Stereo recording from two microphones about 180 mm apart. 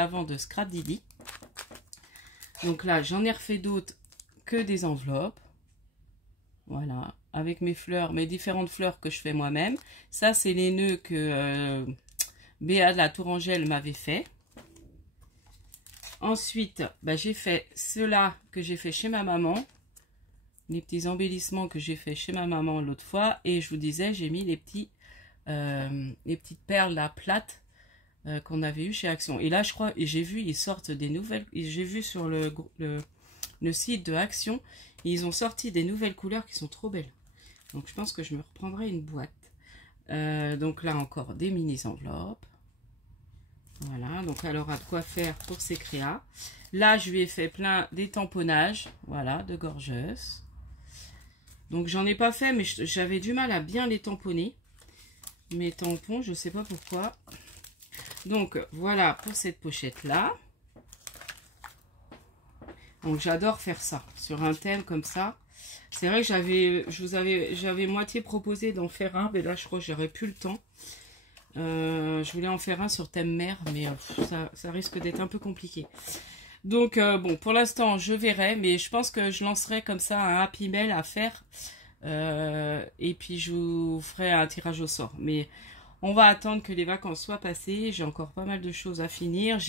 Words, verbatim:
avant de Scrap Didi. Donc là, j'en ai refait d'autres que des enveloppes. Voilà, avec mes fleurs, mes différentes fleurs que je fais moi-même. Ça, c'est les nœuds que euh, Béa de la Tourangelle m'avait fait. Ensuite, bah, j'ai fait ceux-là que j'ai fait chez ma maman. Les petits embellissements que j'ai fait chez ma maman l'autre fois. Et je vous disais, j'ai mis les, petits, euh, les petites perles là, plates euh, qu'on avait eu chez Action. Et là, je crois, et j'ai vu, ils sortent des nouvelles. J'ai vu sur le, le, le site de Action, ils ont sorti des nouvelles couleurs qui sont trop belles. Donc, je pense que je me reprendrai une boîte. Euh, donc là, encore des mini enveloppes. Voilà, donc elle aura de quoi faire pour ses créas. Là, je lui ai fait plein des tamponnages, voilà, de Gorgeous. Donc, j'en ai pas fait, mais j'avais du mal à bien les tamponner. Mes tampons, je sais pas pourquoi. Donc, voilà pour cette pochette-là. Donc, j'adore faire ça, sur un thème comme ça. C'est vrai que j'avais, je vous avais, j'avais moitié proposé d'en faire un, mais là, je crois que j'aurais plus le temps. Euh, je voulais en faire un sur thème mer, mais euh, ça, ça risque d'être un peu compliqué. Donc, euh, bon, pour l'instant, je verrai, mais je pense que je lancerai comme ça un happy mail à faire. Euh, et puis, je vous ferai un tirage au sort. Mais on va attendre que les vacances soient passées. J'ai encore pas mal de choses à finir.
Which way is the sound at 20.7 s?
40° left (ahead or behind).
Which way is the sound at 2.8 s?
40° left (ahead or behind).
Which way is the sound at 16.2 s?
40° left (ahead or behind).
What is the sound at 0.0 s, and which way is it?
Speech, 40° left (ahead or behind).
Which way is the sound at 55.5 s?
40° left (ahead or behind).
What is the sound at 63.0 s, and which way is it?
Speech, 40° left (ahead or behind).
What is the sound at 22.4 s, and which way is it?
Speech, 40° left (ahead or behind).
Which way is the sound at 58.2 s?
45° left (ahead or behind).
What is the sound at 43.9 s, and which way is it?
Speech, 40° left (ahead or behind).